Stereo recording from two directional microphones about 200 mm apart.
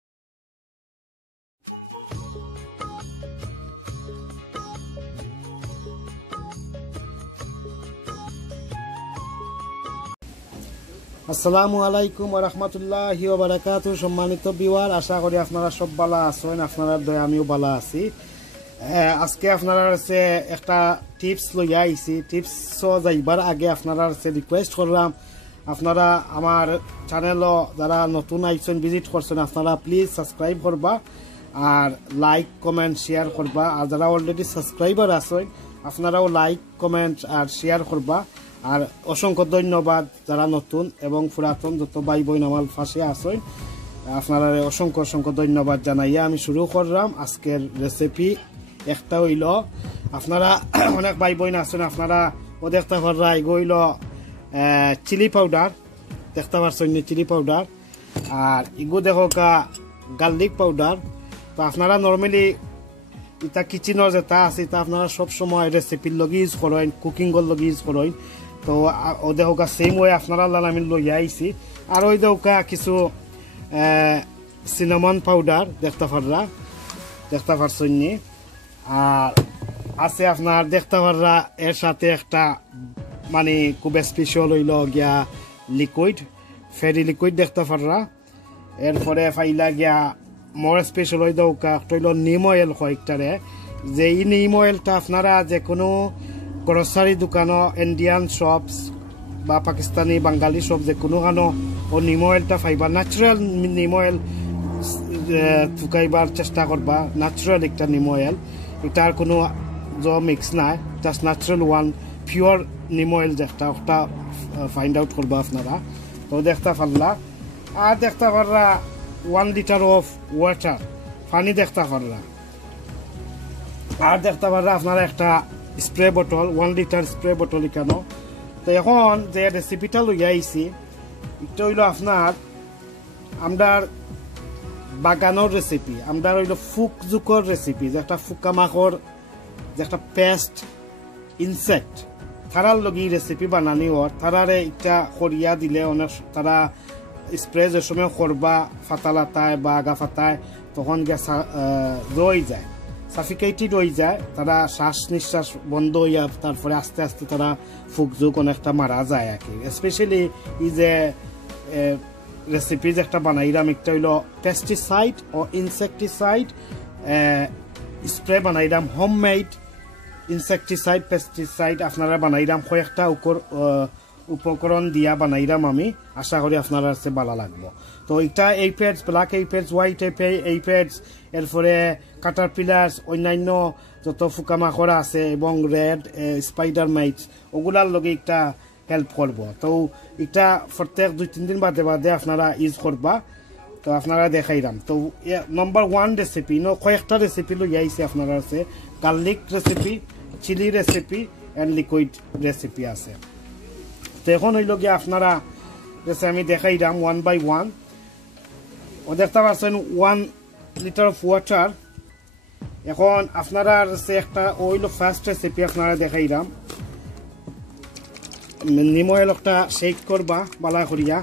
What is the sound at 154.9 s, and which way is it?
Speech, 35° left (ahead or behind).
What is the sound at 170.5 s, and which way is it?
Speech, 35° left (ahead or behind).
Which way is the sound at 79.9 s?
30° left (ahead or behind).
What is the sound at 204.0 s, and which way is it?
Speech, 35° left (ahead or behind).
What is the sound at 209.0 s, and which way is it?
Speech, 30° left (ahead or behind).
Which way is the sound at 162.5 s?
35° left (ahead or behind).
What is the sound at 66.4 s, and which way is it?
Speech, 40° left (ahead or behind).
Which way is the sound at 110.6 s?
40° left (ahead or behind).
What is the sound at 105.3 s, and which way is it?
Speech, 45° left (ahead or behind).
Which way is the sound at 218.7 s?
40° left (ahead or behind).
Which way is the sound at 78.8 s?
30° left (ahead or behind).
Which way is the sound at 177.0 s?
30° left (ahead or behind).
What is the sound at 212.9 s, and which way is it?
Speech, 30° left (ahead or behind).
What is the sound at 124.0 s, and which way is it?
Speech, 35° left (ahead or behind).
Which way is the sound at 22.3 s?
35° left (ahead or behind).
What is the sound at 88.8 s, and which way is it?
Speech, 40° left (ahead or behind).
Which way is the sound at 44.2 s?
30° left (ahead or behind).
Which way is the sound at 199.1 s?
30° left (ahead or behind).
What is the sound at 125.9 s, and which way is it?
Speech, 45° left (ahead or behind).